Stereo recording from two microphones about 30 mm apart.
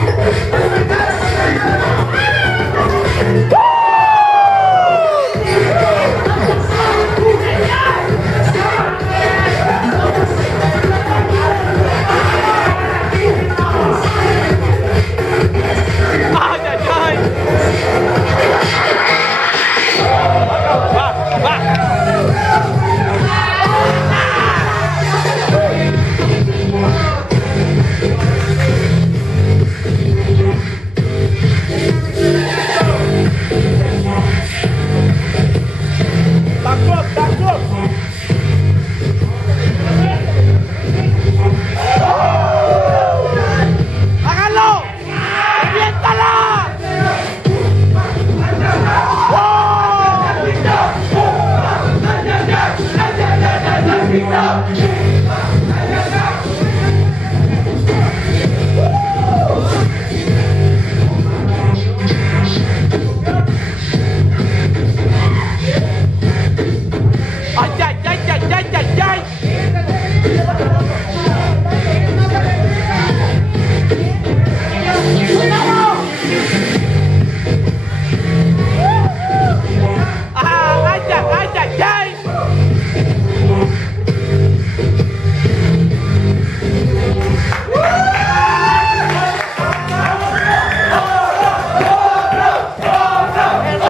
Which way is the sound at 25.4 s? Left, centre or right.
Right.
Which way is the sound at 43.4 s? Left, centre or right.
Right.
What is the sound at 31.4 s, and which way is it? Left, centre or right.
Music, centre.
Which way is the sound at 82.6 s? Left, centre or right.
Right.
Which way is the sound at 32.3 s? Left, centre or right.
Right.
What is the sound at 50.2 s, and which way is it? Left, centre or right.
Music, right.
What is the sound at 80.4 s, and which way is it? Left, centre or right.
Music, right.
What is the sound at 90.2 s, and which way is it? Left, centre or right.
Crowd, centre.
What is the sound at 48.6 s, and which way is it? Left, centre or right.
Music, right.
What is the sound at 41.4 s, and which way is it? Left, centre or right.
Music, right.